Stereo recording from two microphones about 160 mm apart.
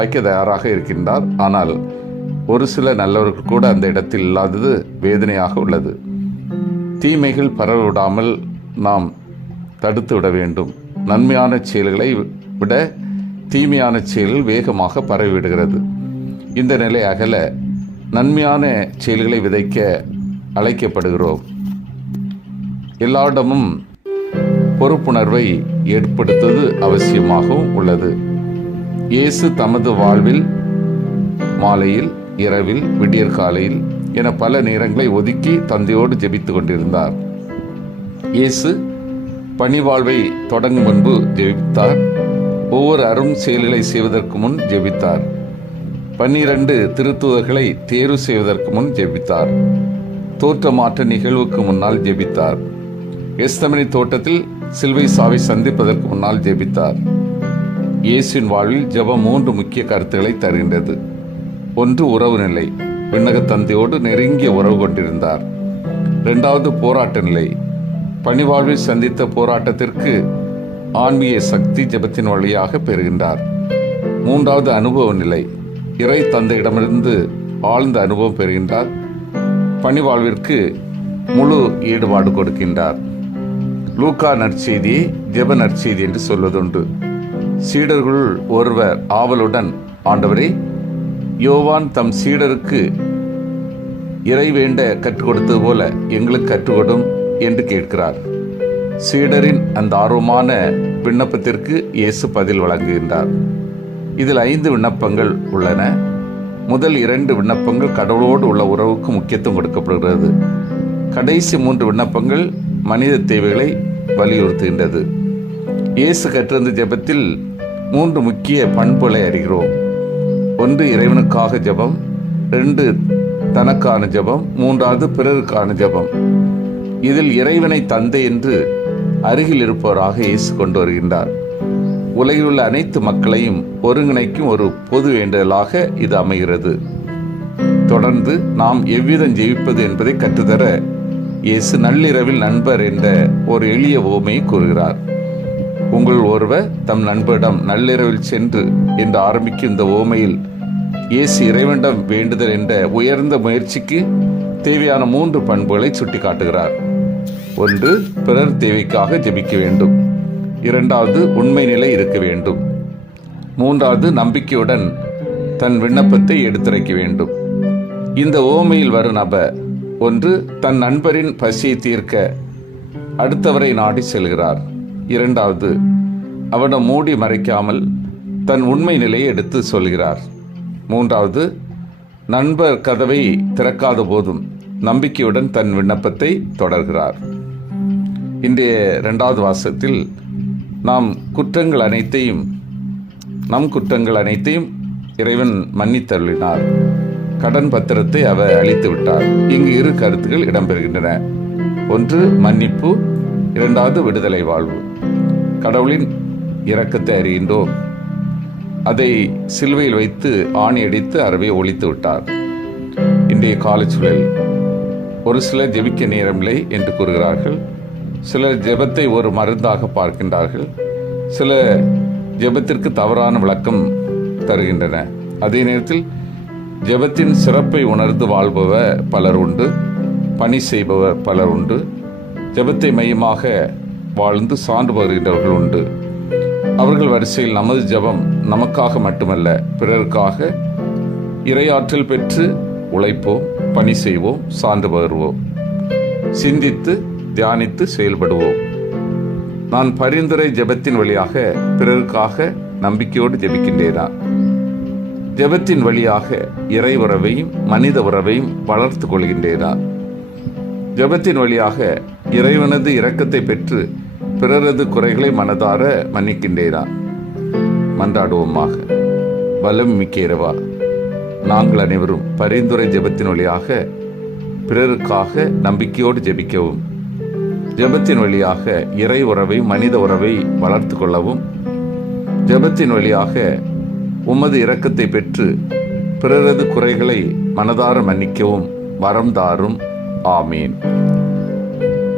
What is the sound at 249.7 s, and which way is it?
Speech, 20° right (ahead or behind).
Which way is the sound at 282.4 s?
20° right (ahead or behind).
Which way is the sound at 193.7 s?
30° right (ahead or behind).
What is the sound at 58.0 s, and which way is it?
Speech, 30° right (ahead or behind).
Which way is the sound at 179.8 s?
30° right (ahead or behind).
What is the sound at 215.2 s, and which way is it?
Speech, 30° right (ahead or behind).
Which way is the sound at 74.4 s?
30° right (ahead or behind).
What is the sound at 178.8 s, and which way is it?
Speech, 30° right (ahead or behind).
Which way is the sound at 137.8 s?
25° right (ahead or behind).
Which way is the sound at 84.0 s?
20° right (ahead or behind).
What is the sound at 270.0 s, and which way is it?
Speech, 25° right (ahead or behind).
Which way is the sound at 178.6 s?
15° right (ahead or behind).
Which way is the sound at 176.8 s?
15° right (ahead or behind).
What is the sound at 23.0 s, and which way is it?
Speech, 25° right (ahead or behind).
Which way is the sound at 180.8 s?
20° right (ahead or behind).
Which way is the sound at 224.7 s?
30° right (ahead or behind).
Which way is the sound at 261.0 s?
20° right (ahead or behind).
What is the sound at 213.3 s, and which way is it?
Speech, 30° right (ahead or behind).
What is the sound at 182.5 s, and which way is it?
Speech, 30° right (ahead or behind).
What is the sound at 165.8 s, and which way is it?
Speech, 25° right (ahead or behind).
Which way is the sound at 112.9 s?
20° right (ahead or behind).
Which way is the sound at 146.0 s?
25° right (ahead or behind).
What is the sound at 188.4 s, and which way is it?
Speech, 25° right (ahead or behind).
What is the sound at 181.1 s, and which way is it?
Speech, 30° right (ahead or behind).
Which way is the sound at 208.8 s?
30° right (ahead or behind).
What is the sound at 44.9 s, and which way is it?
Speech, 25° right (ahead or behind).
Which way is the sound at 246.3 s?
20° right (ahead or behind).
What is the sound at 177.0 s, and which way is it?
Speech, 30° right (ahead or behind).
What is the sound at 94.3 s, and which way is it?
Speech, 25° right (ahead or behind).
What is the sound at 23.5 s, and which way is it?
Speech, 10° right (ahead or behind).